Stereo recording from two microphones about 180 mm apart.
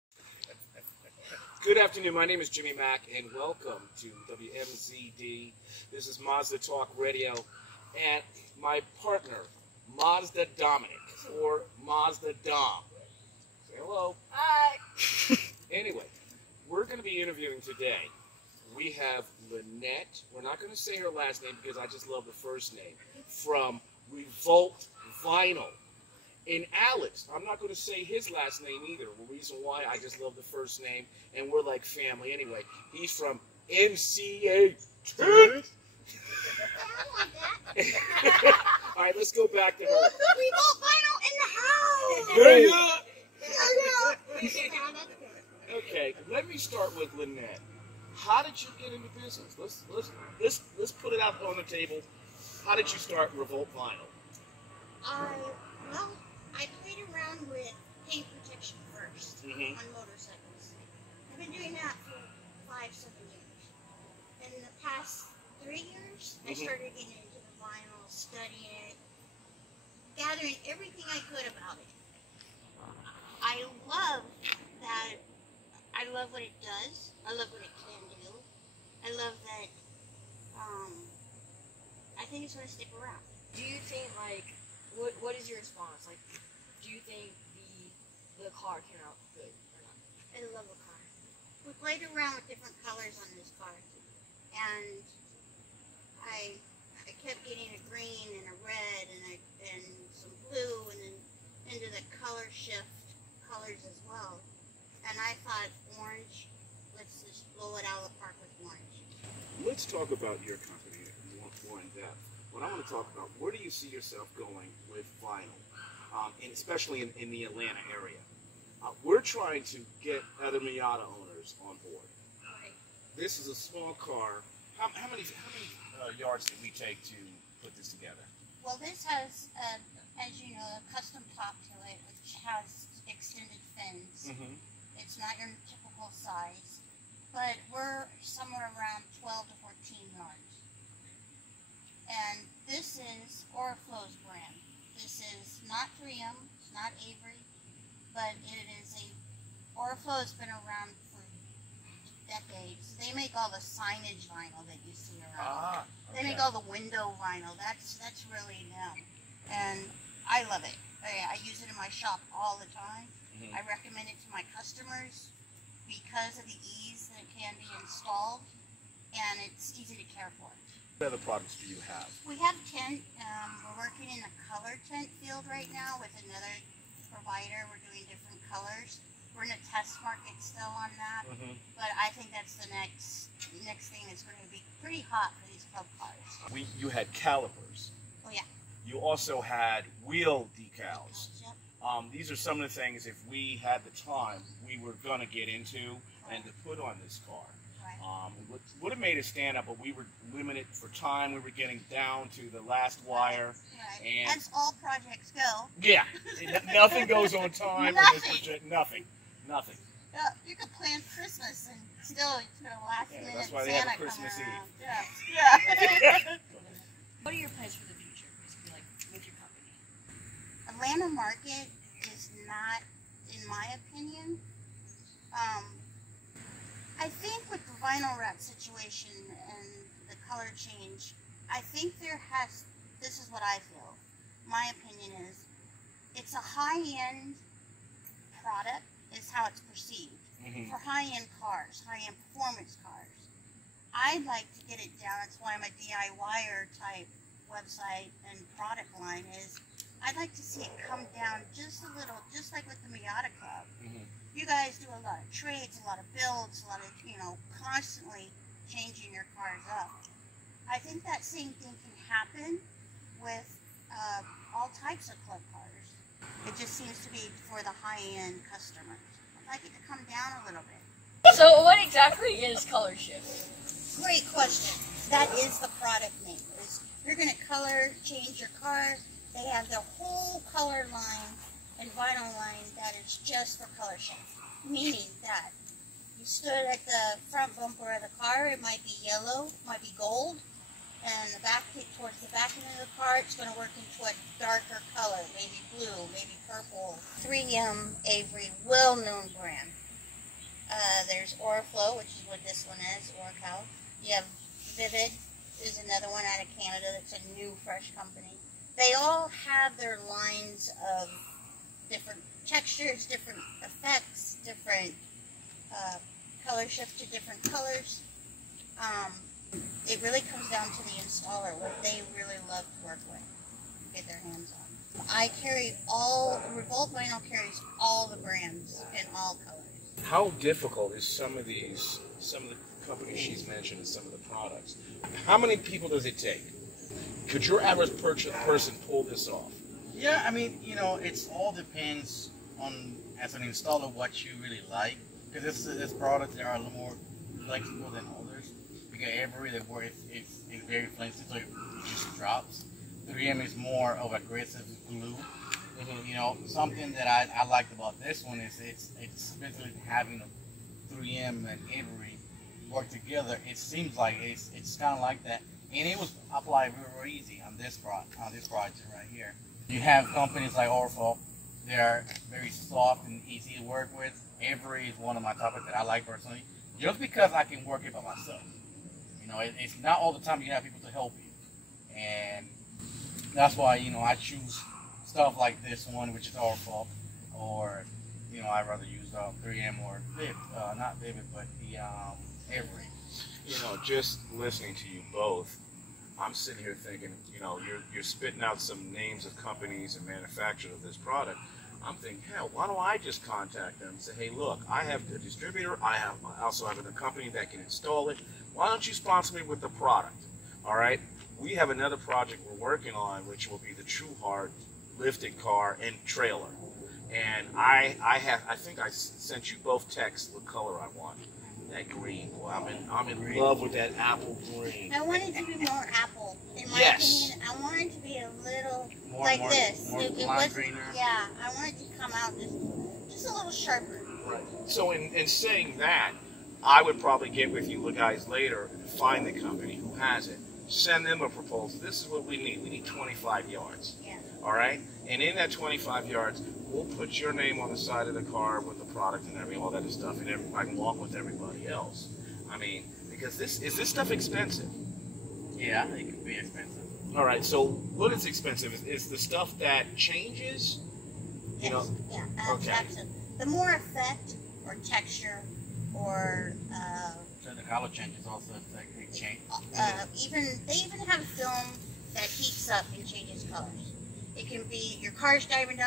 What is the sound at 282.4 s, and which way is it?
A child's voice, 10° left (ahead or behind).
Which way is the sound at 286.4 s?
15° left (ahead or behind).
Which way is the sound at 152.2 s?
Centre (ahead or behind).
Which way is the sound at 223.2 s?
Centre (ahead or behind).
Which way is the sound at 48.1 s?
Centre (ahead or behind).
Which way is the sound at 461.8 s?
Centre (ahead or behind).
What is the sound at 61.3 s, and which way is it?
A man's voice, centre (ahead or behind).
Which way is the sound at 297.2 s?
5° left (ahead or behind).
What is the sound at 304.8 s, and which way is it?
A woman's voice, 10° left (ahead or behind).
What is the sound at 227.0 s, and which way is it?
A woman's voice, centre (ahead or behind).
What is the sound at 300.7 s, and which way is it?
A woman's voice, 5° left (ahead or behind).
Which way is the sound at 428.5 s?
Centre (ahead or behind).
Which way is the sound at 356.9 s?
5° left (ahead or behind).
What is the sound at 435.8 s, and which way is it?
A man's voice, centre (ahead or behind).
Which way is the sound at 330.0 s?
Centre (ahead or behind).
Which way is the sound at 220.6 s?
Centre (ahead or behind).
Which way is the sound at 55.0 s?
Centre (ahead or behind).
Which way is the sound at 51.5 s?
45° right (ahead or behind).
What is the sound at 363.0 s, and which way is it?
Speech, centre (ahead or behind).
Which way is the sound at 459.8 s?
Centre (ahead or behind).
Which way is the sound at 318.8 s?
10° left (ahead or behind).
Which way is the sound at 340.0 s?
5° right (ahead or behind).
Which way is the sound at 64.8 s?
Centre (ahead or behind).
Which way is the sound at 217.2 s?
Centre (ahead or behind).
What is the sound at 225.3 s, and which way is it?
A woman's voice, centre (ahead or behind).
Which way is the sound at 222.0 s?
Centre (ahead or behind).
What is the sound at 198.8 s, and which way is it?
A woman's voice, centre (ahead or behind).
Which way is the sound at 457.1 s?
35° right (ahead or behind).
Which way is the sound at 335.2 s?
40° right (ahead or behind).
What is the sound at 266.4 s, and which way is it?
A woman's voice, centre (ahead or behind).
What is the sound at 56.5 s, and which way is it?
A child's voice, centre (ahead or behind).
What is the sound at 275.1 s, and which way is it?
A child's voice, 10° left (ahead or behind).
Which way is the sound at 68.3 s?
Centre (ahead or behind).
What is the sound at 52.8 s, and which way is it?
A man's voice, centre (ahead or behind).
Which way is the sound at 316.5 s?
10° left (ahead or behind).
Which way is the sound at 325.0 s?
10° left (ahead or behind).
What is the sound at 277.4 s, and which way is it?
A child's voice, 10° left (ahead or behind).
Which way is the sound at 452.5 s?
Centre (ahead or behind).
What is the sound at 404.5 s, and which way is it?
Speech, 5° left (ahead or behind).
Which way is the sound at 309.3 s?
10° left (ahead or behind).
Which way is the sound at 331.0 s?
30° right (ahead or behind).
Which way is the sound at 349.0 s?
5° left (ahead or behind).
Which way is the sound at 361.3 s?
20° left (ahead or behind).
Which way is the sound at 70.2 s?
Centre (ahead or behind).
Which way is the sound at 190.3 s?
Centre (ahead or behind).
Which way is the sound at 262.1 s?
Centre (ahead or behind).